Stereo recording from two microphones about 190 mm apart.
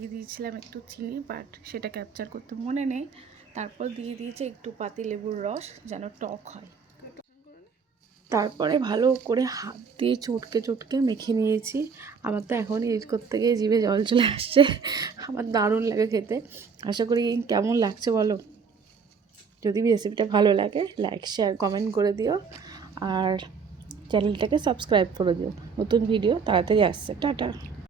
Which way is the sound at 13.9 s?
25° right (ahead or behind).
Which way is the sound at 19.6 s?
20° right (ahead or behind).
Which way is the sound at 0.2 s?
50° right (ahead or behind).